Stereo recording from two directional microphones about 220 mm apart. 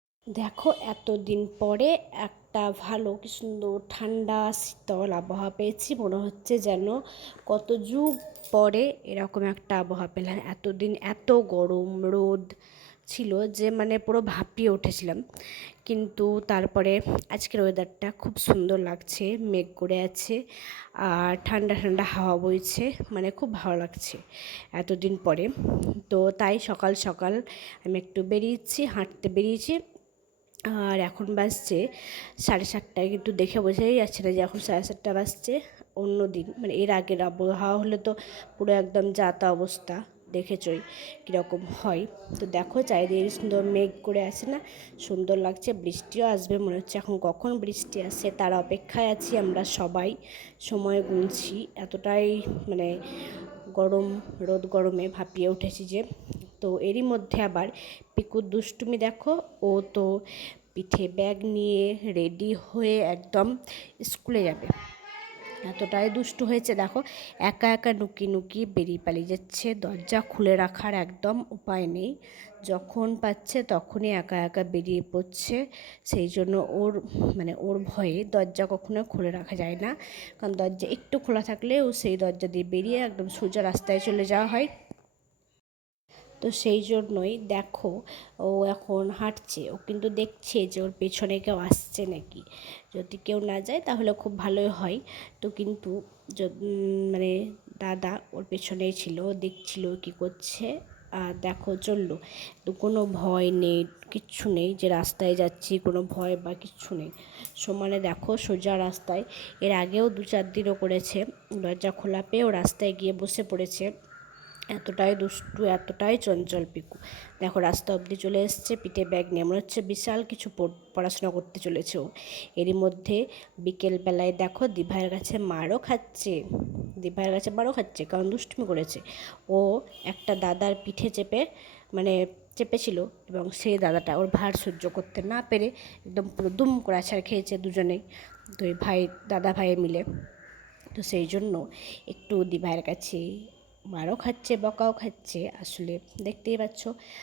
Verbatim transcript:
দেখো এতদিন পরে একটা ভালো কি সুন্দর ঠান্ডা শীতল আবহাওয়া পেয়েছি। মনে হচ্ছে যেন কত যুগ পরে এরকম একটা আবহাওয়া পেলাম। এতদিন এত গরম রোদ ছিল যে মানে পুরো ভাপিয়ে উঠেছিলাম, কিন্তু তারপরে আজকের ওয়েদারটা খুব সুন্দর লাগছে, মেঘ করে আছে আর ঠান্ডা ঠান্ডা হাওয়া বইছে, মানে খুব ভালো লাগছে এতদিন পরে। তো তাই সকাল সকাল আমি একটু বেরিয়েছি, হাঁটতে বেরিয়েছি। আর এখন বাজছে সাড়ে সাতটায়, কিন্তু দেখে বোঝাই যাচ্ছে না যে এখন সাড়ে সাতটা বাজছে। অন্য দিন মানে এর আগের আবহাওয়া হলে তো পুরো একদম যাতা অবস্থা, দেখেছই কীরকম হয়। তো দেখো চারিদিকে সুন্দর মেঘ করে আছে না, সুন্দর লাগছে। বৃষ্টিও আসবে মনে হচ্ছে, এখন কখন বৃষ্টি আসে তার অপেক্ষায় আছি আমরা সবাই, সময় গুনছি। এতটাই মানে গরম রোদ গরমে ভাপিয়ে উঠেছি যে। তো এরই মধ্যে আবার পিকুর দুষ্টুমি দেখো, ও তো পিঠে ব্যাগ নিয়ে রেডি হয়ে একদম স্কুলে যাবে। এতটাই দুষ্টু হয়েছে দেখো, একা একা নুকি নুকি বেরিয়ে পালিয়ে যাচ্ছে। দরজা খুলে রাখার একদম উপায় নেই, যখন পাচ্ছে তখনই একা একা বেরিয়ে পড়ছে। সেই জন্য ওর মানে ওর ভয়ে দরজা কখনো খুলে রাখা যায় না, কারণ দরজা একটু খোলা থাকলে ও সেই দরজা দিয়ে বেরিয়ে একদম সোজা রাস্তায় চলে যাওয়া হয়। তো সেই জন্যই দেখো ও এখন হাঁটছে, ও কিন্তু দেখছে যে ওর পেছনে কেউ আসছে নাকি। যদি কেউ না যায় তাহলে খুব ভালোই হয়। তো কিন্তু মানে দাদা ওর পেছনেই ছিল, দেখছিল কি করছে। আর দেখো চললো, তো কোনো ভয় নেই, কিচ্ছু নেই যে রাস্তায় যাচ্ছি, কোনো ভয় বা কিচ্ছু নেই। সমানে দেখো সোজা রাস্তায়। এর আগেও দু চার দিনও করেছে, দরজা খোলা পেয়েও রাস্তায় গিয়ে বসে পড়েছে। এতটাই দুষ্টু, এতটাই চঞ্চল পিকু। দেখো রাস্তা অবধি চলে এসছে পিঠে ব্যাগ নিয়ে, মনে হচ্ছে বিশাল কিছু পড়াশোনা করতে চলেছে ও। এরই মধ্যে বিকেলবেলায় দেখো দিভাইয়ের কাছে মারও খাচ্ছে, দিভাইয়ের কাছে মারও খাচ্ছে কারণ দুষ্টুমি করেছে। ও একটা দাদার পিঠে চেপে মানে চেপেছিল, এবং সেই দাদাটা ওর ভার সহ্য করতে না পেরে একদম পুরো দুম করে আছাড় খেয়েছে দুজনেই, দুই ভাই দাদা ভাই মিলে। তো সেই জন্য একটু দিভাইয়ের কাছে মারও খাচ্ছে, বকাও খাচ্ছে। আসলে দেখতেই পাচ্ছ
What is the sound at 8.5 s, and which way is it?
A woman's voice, 35° right (ahead or behind).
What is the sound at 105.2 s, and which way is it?
A woman's voice, 40° right (ahead or behind).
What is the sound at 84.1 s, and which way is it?
A woman's voice, 35° right (ahead or behind).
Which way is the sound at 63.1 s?
35° right (ahead or behind).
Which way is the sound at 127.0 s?
35° right (ahead or behind).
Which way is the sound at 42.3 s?
35° right (ahead or behind).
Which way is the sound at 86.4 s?
30° right (ahead or behind).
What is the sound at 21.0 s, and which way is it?
A woman's voice, 40° right (ahead or behind).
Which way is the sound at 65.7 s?
35° right (ahead or behind).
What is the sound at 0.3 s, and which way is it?
A woman's voice, 30° right (ahead or behind).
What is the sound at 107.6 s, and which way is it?
A woman's voice, 30° right (ahead or behind).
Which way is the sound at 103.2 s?
40° right (ahead or behind).